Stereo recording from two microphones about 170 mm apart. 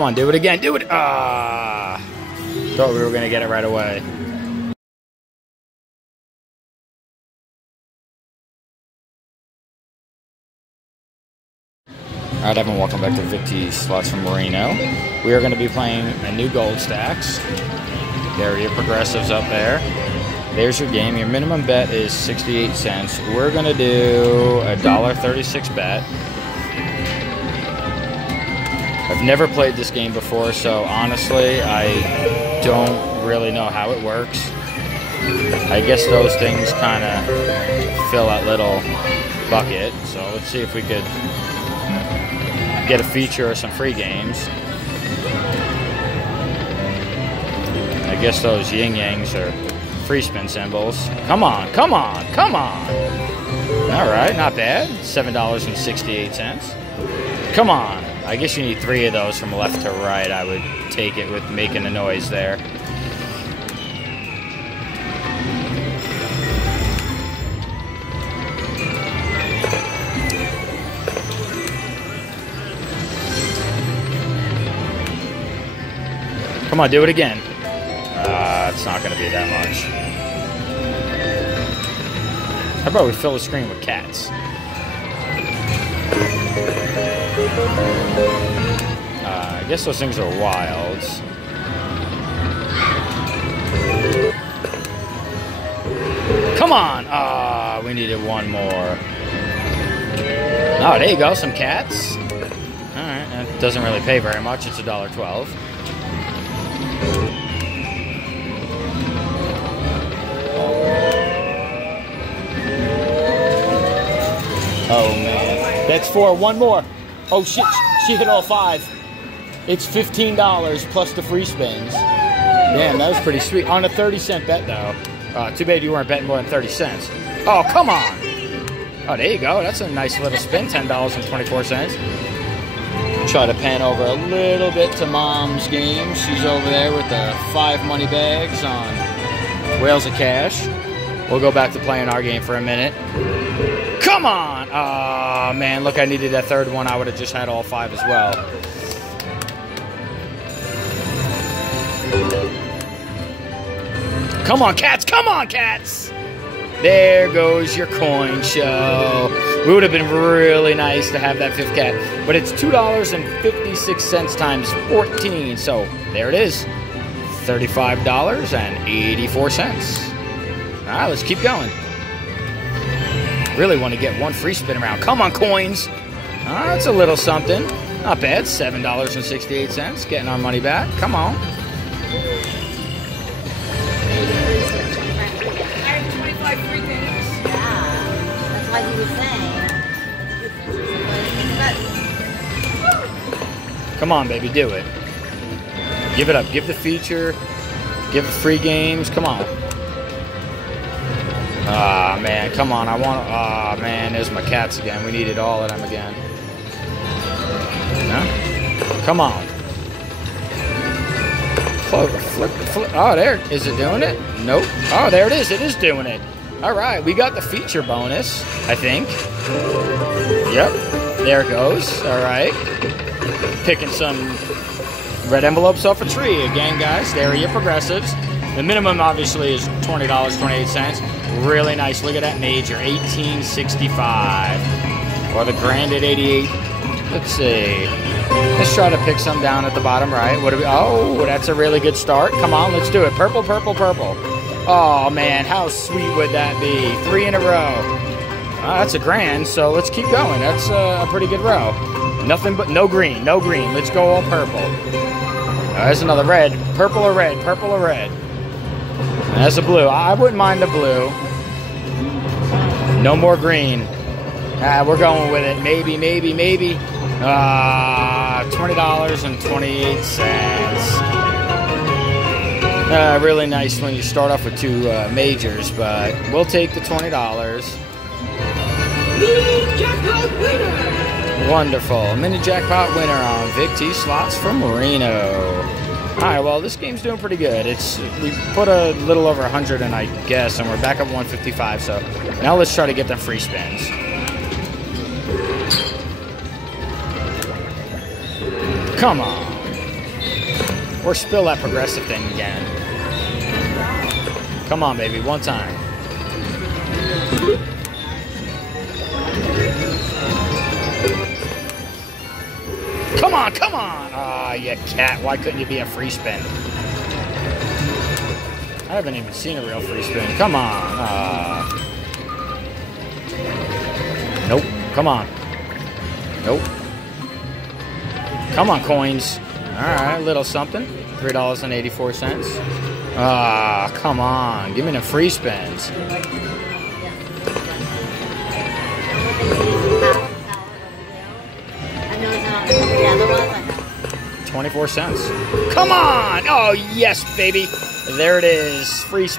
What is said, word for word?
Come on, do it again. Do it. Ah. Thought we were going to get it right away. Alright, everyone, welcome back to fifty Slots from Reno. We are going to be playing a new Gold Stacks. There are your progressives up there. There's your game. Your minimum bet is sixty-eight cents. We're going to do a one dollar thirty-six bet. I've never played this game before, so honestly, I don't really know how it works. I guess those things kind of fill that little bucket, so let's see if we could get a feature or some free games. I guess those yin-yangs are free spin symbols. Come on, come on, come on! Alright, not bad. seven dollars and sixty-eight cents. Come on. I guess you need three of those from left to right. I would take it with making a noise there. Come on, do it again. Uh, it's not going to be that much. How about we fill the screen with cats? Uh, I guess those things are wilds. Come on! Ah, uh, we needed one more. Oh, there you go, some cats. Alright, that doesn't really pay very much. It's a dollar twelve. Oh, man. That's four. One more. Oh, shit. She hit all five. It's fifteen dollars plus the free spins. Damn, that was pretty sweet. On a thirty cent bet, though. Uh, too bad you weren't betting more than thirty cents. Oh, come on. Oh, there you go. That's a nice little spin. ten dollars and twenty-four cents. Try to pan over a little bit to Mom's game. She's over there with the five money bags on Whales of Cash. We'll go back to playing our game for a minute. Come on! Oh, man, look, I needed that third one. I would have just had all five as well. Come on, cats! Come on, cats! There goes your coin show. It would have been really nice to have that fifth cat. But it's two dollars and fifty-six cents times fourteen. So there it is. thirty-five dollars and eighty-four cents. All right, let's keep going. Really want to get one free spin around. Come on, coins. Oh, that's a little something. Not bad. seven dollars and sixty-eight cents. Getting our money back. Come on. I have twenty-five free games. Yeah, that's what he was saying. Come on, baby, do it. Give it up. Give the feature. Give it free games. Come on. Ah, man. Come on. I want... Ah, man. There's my cats again. We needed all of them again. Huh? Come on. Clover. Flip, flip. Oh, there. Is it doing it? Nope. Oh, there it is. It is doing it. All right. We got the feature bonus, I think. Yep. There it goes. All right. Picking some red envelopes off a tree again, guys. There are your progressives. The minimum obviously is twenty dollars and twenty-eight cents. Really nice. Look at that major, eighteen sixty-five. Or the grand at eighty-eight. Let's see. Let's try to pick some down at the bottom right. What do we? Oh, that's a really good start. Come on, let's do it. Purple, purple, purple. Oh man, how sweet would that be? Three in a row. Uh, that's a grand. So let's keep going. That's uh, a pretty good row. Nothing but no green, no green. Let's go all purple. Uh, there's another red. Purple or red, purple or red. And there's a blue. I wouldn't mind the blue. No more green. Ah, we're going with it. Maybe, maybe, maybe. Uh, twenty dollars and twenty-eight cents. Uh, really nice when you start off with two uh, majors, but we'll take the twenty dollars. Wonderful. Mini jackpot winner on Vic T Slots from Reno. Alright, well, this game's doing pretty good. It's we put a little over one hundred in, I guess, and we're back up one fifty-five, so now let's try to get them free spins. Come on. Or spill that progressive thing again. Come on, baby, one time. Come on, come on! Ah, oh, you cat. Why couldn't you be a free spin? I haven't even seen a real free spin. Come on. Uh... Nope. Come on. Nope. Come on, coins. Alright, little something. three dollars and eighty-four cents. Ah, come on. Give me the free spins. twenty-four cents. Come on! Oh, yes, baby. There it is. Free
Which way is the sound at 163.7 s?
10° right (ahead or behind).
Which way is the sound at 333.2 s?
5° left (ahead or behind).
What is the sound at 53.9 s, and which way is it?
Speech, 5° right (ahead or behind).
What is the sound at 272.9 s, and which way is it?
Speech, 5° left (ahead or behind).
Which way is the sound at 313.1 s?
Centre (ahead or behind).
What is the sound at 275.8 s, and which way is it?
Speech, centre (ahead or behind).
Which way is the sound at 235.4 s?
5° left (ahead or behind).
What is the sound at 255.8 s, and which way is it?
Speech, centre (ahead or behind).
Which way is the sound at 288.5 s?
5° left (ahead or behind).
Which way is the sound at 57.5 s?
5° left (ahead or behind).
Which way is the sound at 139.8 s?
5° left (ahead or behind).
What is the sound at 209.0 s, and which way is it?
Speech, 5° left (ahead or behind).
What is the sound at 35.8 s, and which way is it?
Speech, centre (ahead or behind).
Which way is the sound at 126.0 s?
Centre (ahead or behind).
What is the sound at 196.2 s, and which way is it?
Speech, centre (ahead or behind).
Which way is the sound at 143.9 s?
Centre (ahead or behind).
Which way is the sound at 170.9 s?
5° left (ahead or behind).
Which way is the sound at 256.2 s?
5° left (ahead or behind).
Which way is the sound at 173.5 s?
5° left (ahead or behind).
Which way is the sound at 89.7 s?
Centre (ahead or behind).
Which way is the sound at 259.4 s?
5° left (ahead or behind).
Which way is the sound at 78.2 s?
Centre (ahead or behind).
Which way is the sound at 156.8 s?
Centre (ahead or behind).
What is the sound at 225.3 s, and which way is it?
Speech, centre (ahead or behind).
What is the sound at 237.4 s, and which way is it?
Speech, 5° left (ahead or behind).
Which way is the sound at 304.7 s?
Centre (ahead or behind).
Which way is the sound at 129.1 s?
5° right (ahead or behind).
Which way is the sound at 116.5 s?
30° right (ahead or behind).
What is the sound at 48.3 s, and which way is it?
Speech, centre (ahead or behind).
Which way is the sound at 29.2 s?
Centre (ahead or behind).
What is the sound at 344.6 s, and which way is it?
Speech, centre (ahead or behind).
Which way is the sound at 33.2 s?
Centre (ahead or behind).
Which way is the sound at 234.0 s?
Centre (ahead or behind).